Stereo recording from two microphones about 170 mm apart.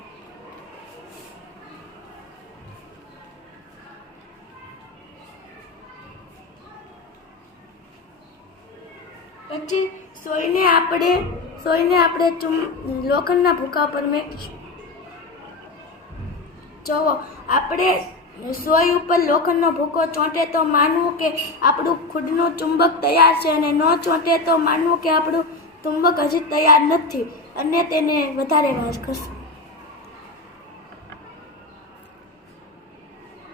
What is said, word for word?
પછી સોયને આપણે સોયને આપણે ચુમ લોખંડના ભૂકા પર મેકીશું. જુઓ, આપણે સોય ઉપર લોખંડનો ભૂકો ચોંટે તો માનવું કે આપણું ખુદનું ચુંબક તૈયાર છે, અને ન ચોંટે તો માનવું કે આપણું ચુંબક હજી તૈયાર નથી અને તેને વધારે વાસ કરશું.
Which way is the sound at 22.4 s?
75° left (ahead or behind).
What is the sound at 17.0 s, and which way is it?
A woman's voice, 55° left (ahead or behind).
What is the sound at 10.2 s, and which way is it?
A woman's voice, 60° left (ahead or behind).